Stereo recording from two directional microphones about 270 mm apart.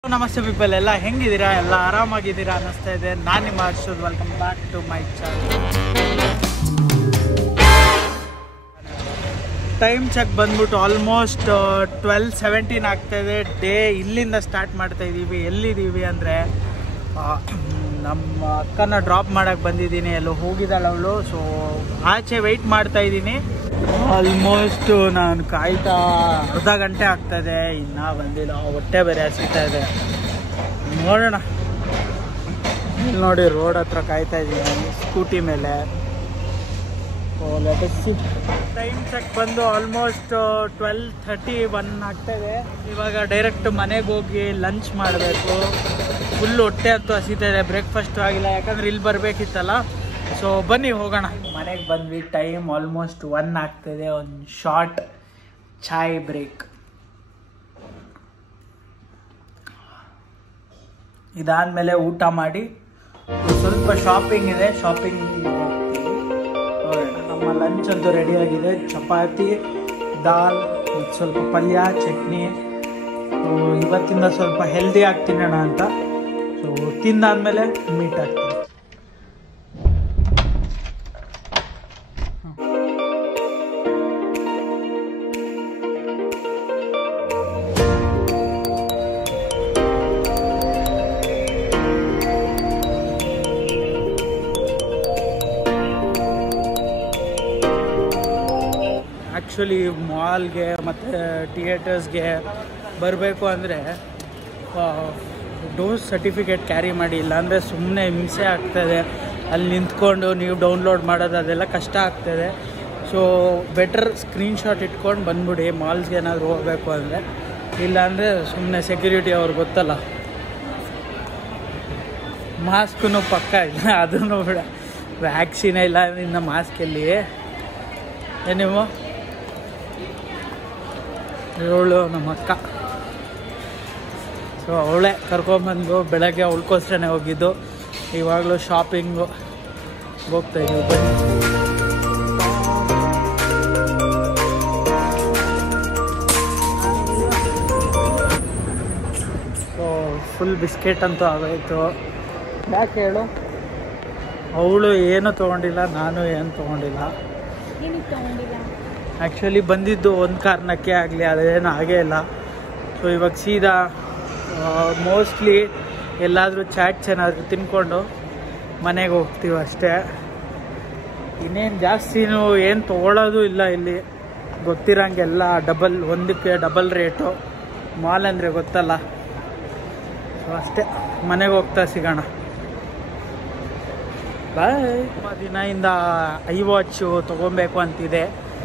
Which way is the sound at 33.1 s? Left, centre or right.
Centre.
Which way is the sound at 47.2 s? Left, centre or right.
Centre.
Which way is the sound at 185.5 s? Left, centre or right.
Centre.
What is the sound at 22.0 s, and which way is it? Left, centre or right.
Speech, centre.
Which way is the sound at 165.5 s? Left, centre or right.
Centre.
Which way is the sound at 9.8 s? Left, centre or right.
Centre.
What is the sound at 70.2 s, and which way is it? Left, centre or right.
Music, centre.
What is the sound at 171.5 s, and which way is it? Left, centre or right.
Speech, centre.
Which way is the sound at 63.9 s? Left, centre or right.
Centre.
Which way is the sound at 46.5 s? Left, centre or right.
Centre.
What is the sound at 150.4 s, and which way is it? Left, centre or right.
Speech, centre.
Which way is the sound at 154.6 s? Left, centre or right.
Centre.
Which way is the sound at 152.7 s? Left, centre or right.
Centre.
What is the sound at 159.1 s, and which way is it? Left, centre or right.
Speech, centre.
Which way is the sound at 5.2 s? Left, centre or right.
Centre.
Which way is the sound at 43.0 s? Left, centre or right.
Centre.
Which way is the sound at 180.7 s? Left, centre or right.
Centre.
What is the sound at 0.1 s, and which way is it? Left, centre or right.
Speech, centre.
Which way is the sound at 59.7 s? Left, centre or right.
Centre.